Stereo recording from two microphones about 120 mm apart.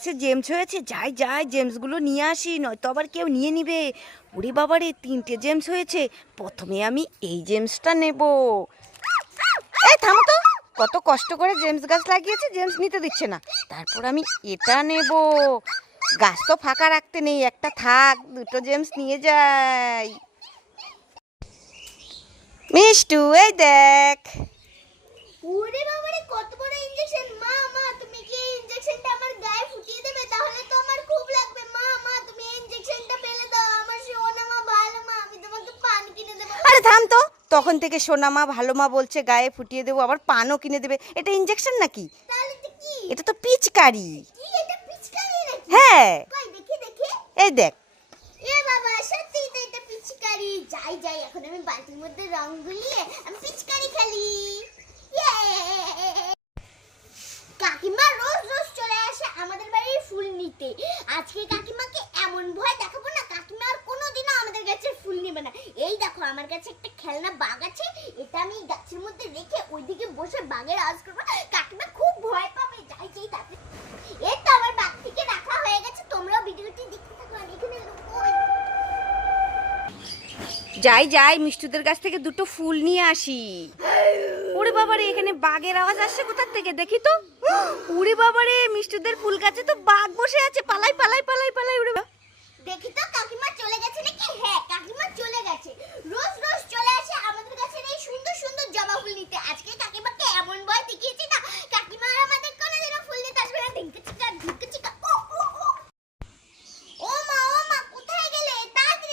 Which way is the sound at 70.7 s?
20° left (ahead or behind).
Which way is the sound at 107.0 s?
Centre (ahead or behind).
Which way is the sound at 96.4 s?
20° left (ahead or behind).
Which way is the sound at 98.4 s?
25° left (ahead or behind).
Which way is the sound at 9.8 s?
5° left (ahead or behind).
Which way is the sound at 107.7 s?
30° left (ahead or behind).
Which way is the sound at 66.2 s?
20° left (ahead or behind).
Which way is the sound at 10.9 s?
5° left (ahead or behind).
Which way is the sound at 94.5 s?
20° left (ahead or behind).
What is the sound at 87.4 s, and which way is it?
Speech, 10° right (ahead or behind).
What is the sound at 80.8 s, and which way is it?
A woman's voice, 10° right (ahead or behind).